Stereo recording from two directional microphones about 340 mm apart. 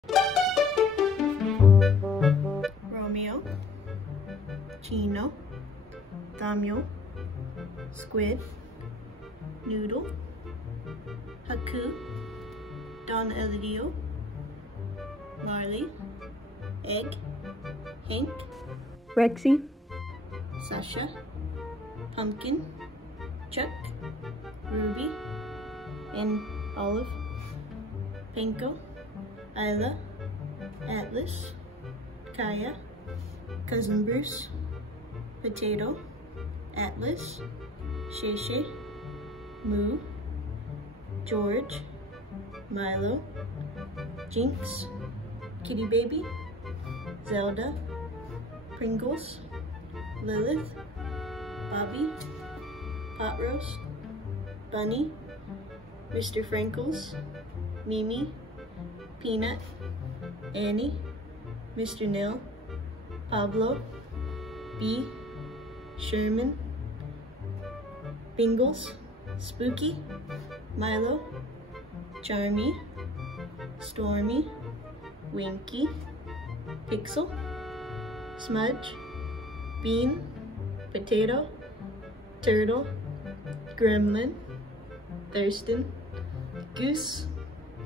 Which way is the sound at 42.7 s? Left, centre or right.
Centre.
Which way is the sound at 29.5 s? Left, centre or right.
Centre.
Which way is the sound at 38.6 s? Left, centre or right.
Centre.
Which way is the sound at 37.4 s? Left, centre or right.
Centre.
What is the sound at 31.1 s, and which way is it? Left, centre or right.
Speech, centre.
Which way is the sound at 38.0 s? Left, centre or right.
Centre.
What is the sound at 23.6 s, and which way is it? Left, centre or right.
Music, centre.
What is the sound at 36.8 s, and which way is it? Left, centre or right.
Speech, centre.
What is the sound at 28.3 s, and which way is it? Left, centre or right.
Speech, right.